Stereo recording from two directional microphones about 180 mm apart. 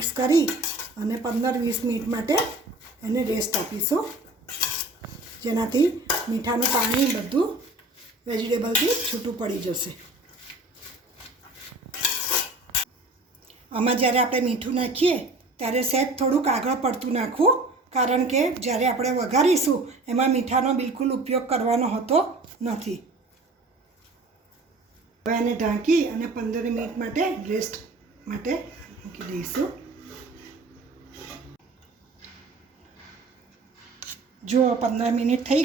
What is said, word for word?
Mix કરી અને પંદર વીસ મિનિટ માટે એને રેસ્ટ આપીશું, જેનાથી મીઠાનું પાણી બધું વેજીટેબલથી છૂટું પડી જશે. આમાં જ્યારે આપણે મીઠું નાખીએ ત્યારે સહેજ થોડુંક આગળ પડતું નાખવું, કારણ કે જ્યારે આપણે વઘારીશું એમાં મીઠાનો બિલકુલ ઉપયોગ કરવાનો હોતો નથી. હવે એને ઢાંકી અને પંદર મિનિટ માટે રેસ્ટ માટે મૂકી દઈશું. જો પંદર મિનિટ થઈ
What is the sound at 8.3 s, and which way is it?
Speech, 25° right (ahead or behind).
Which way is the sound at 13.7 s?
30° right (ahead or behind).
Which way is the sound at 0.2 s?
25° right (ahead or behind).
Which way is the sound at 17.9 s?
40° right (ahead or behind).